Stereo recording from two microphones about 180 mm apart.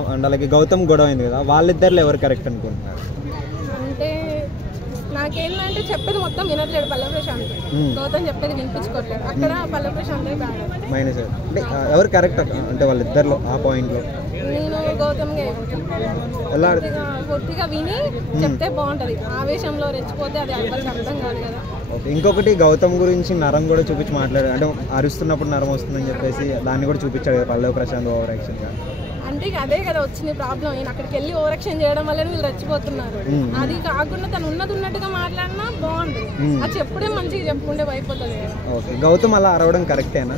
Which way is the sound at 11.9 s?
45° left (ahead or behind).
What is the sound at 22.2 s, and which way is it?
Speech, 40° left (ahead or behind).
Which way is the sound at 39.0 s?
45° left (ahead or behind).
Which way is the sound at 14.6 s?
5° right (ahead or behind).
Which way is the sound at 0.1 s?
65° left (ahead or behind).